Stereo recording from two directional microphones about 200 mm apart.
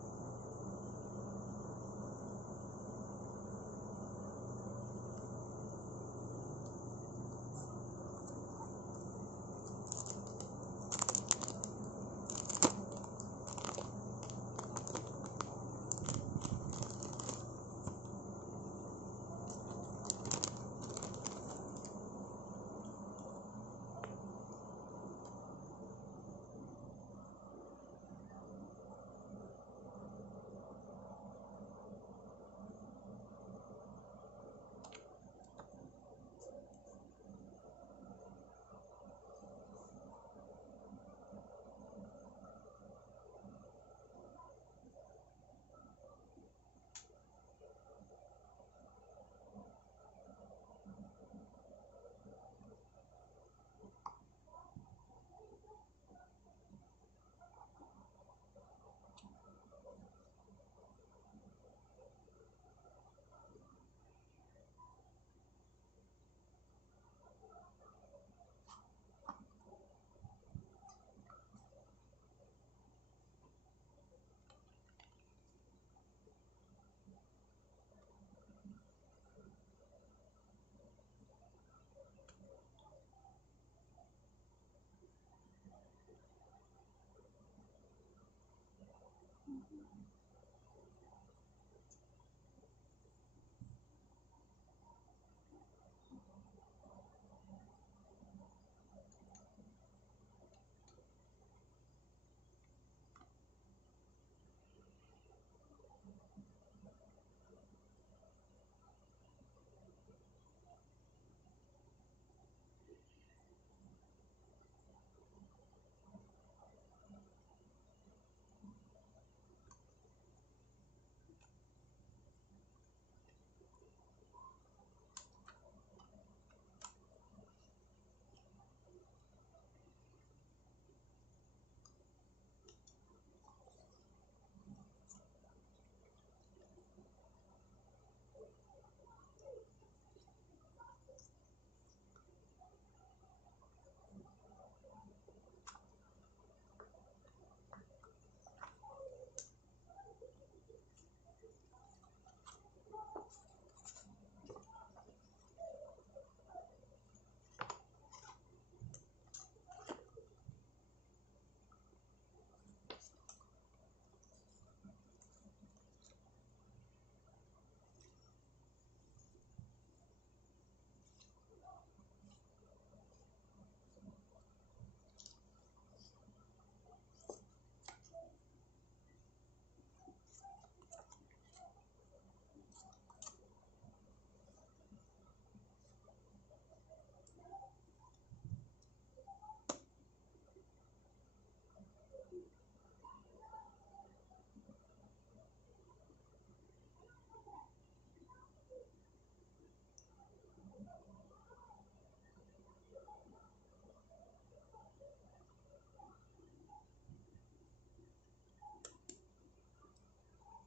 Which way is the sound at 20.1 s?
15° right (ahead or behind).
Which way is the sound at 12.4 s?
5° right (ahead or behind).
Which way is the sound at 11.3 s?
5° right (ahead or behind).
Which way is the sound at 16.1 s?
35° right (ahead or behind).